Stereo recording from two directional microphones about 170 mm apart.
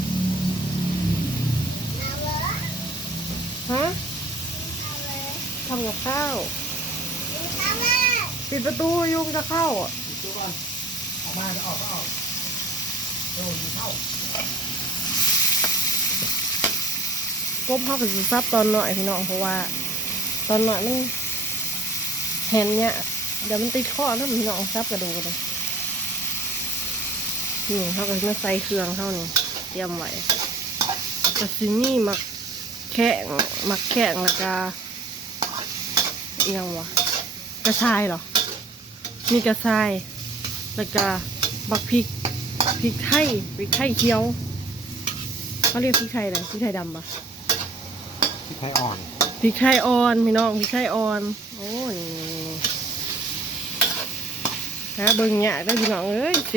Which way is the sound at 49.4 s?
10° left (ahead or behind).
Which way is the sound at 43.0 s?
5° left (ahead or behind).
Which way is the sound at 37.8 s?
10° left (ahead or behind).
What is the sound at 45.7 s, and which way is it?
Stir, 15° left (ahead or behind).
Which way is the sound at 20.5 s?
20° left (ahead or behind).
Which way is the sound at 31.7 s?
5° right (ahead or behind).